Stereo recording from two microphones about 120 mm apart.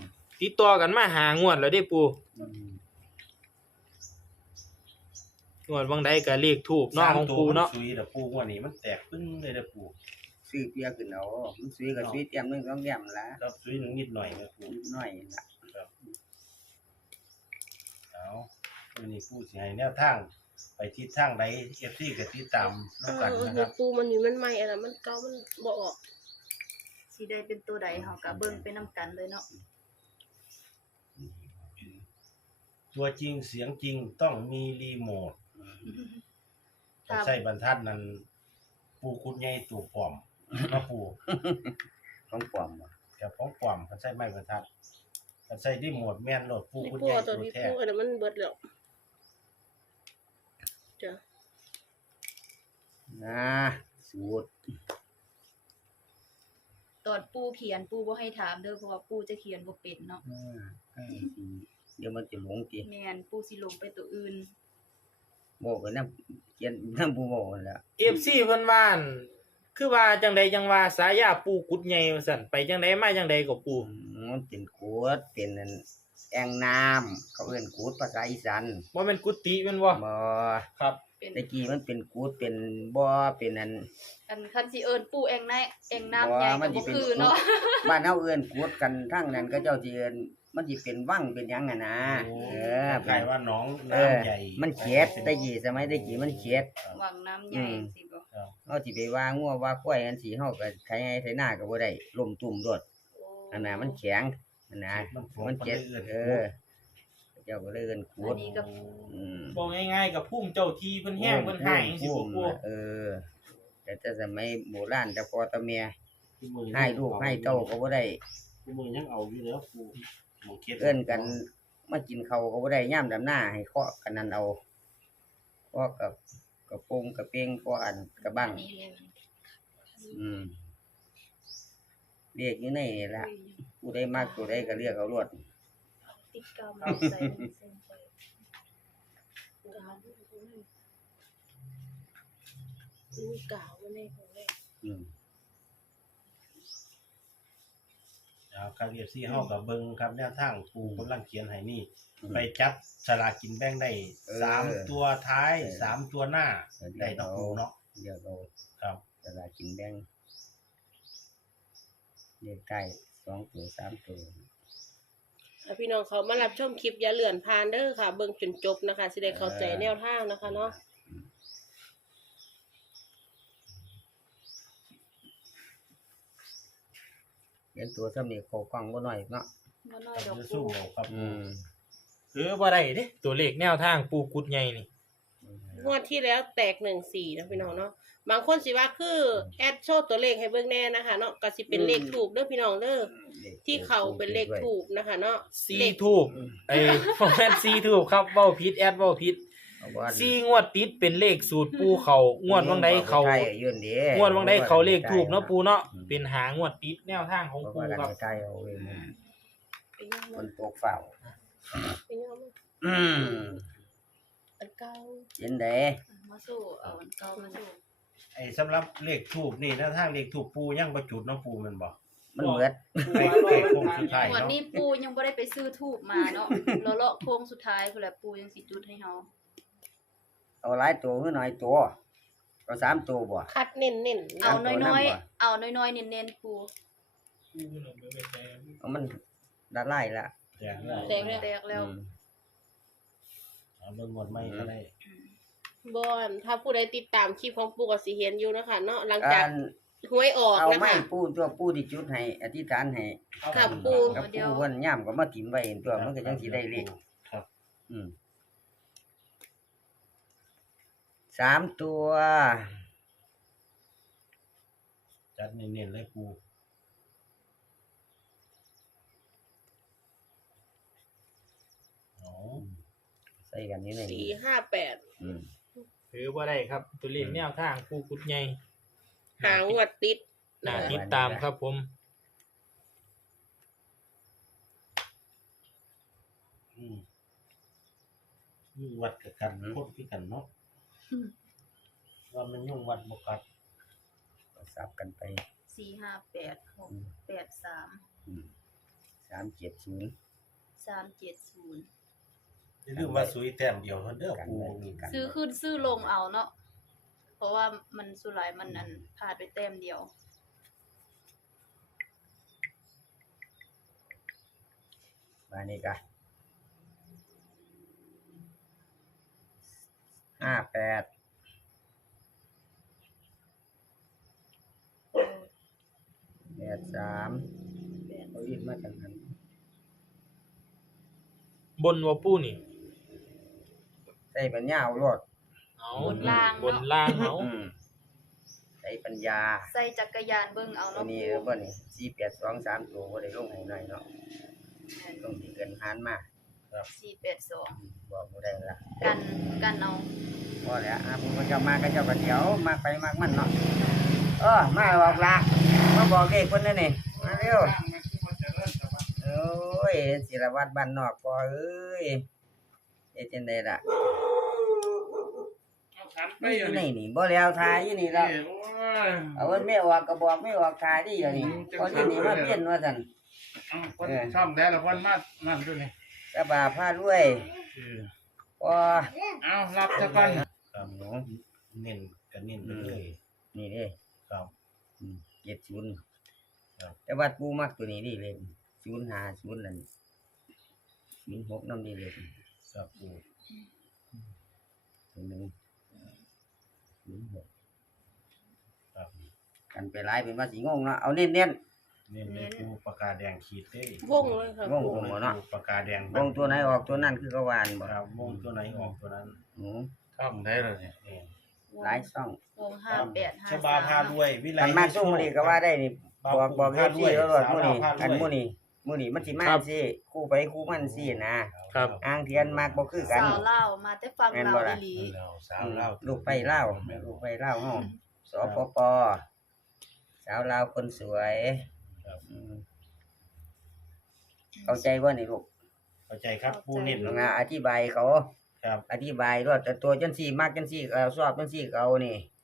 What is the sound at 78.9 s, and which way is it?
Speech, 25° left (ahead or behind).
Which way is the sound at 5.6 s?
10° left (ahead or behind).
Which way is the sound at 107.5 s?
5° left (ahead or behind).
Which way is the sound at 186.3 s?
90° right.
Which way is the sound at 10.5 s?
Centre (ahead or behind).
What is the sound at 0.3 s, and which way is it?
Speech, 5° left (ahead or behind).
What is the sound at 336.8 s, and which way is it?
Speech, centre (ahead or behind).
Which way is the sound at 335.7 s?
Centre (ahead or behind).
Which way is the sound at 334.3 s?
5° right (ahead or behind).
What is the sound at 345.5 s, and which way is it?
Speech, 5° right (ahead or behind).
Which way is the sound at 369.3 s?
10° right (ahead or behind).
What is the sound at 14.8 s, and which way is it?
Speech, centre (ahead or behind).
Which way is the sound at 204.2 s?
15° left (ahead or behind).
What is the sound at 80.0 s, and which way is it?
Speech, 5° left (ahead or behind).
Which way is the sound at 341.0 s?
5° right (ahead or behind).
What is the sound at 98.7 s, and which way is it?
Speech, centre (ahead or behind).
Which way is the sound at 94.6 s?
5° left (ahead or behind).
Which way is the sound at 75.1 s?
Centre (ahead or behind).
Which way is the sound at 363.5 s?
5° right (ahead or behind).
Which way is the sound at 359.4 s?
Centre (ahead or behind).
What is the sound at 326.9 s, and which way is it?
Speech, centre (ahead or behind).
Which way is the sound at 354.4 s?
10° right (ahead or behind).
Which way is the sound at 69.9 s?
20° left (ahead or behind).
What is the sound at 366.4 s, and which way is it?
Speech, centre (ahead or behind).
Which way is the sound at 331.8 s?
5° left (ahead or behind).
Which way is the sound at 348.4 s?
5° right (ahead or behind).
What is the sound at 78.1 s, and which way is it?
Speech, centre (ahead or behind).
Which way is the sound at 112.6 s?
5° left (ahead or behind).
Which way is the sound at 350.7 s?
5° right (ahead or behind).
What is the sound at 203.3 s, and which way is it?
Speech, 5° right (ahead or behind).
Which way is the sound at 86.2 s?
10° right (ahead or behind).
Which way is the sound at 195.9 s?
15° left (ahead or behind).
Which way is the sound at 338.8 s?
5° right (ahead or behind).